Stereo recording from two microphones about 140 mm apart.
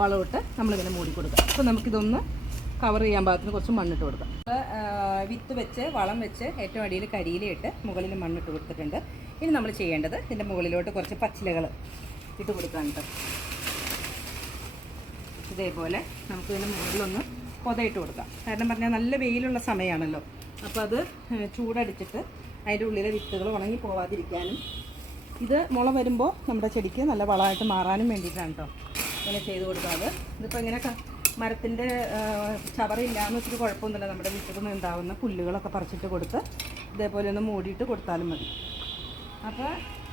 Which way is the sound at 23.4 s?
30° right (ahead or behind).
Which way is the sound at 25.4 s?
50° right (ahead or behind).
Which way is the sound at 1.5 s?
25° right (ahead or behind).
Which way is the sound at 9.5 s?
10° left (ahead or behind).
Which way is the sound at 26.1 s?
30° right (ahead or behind).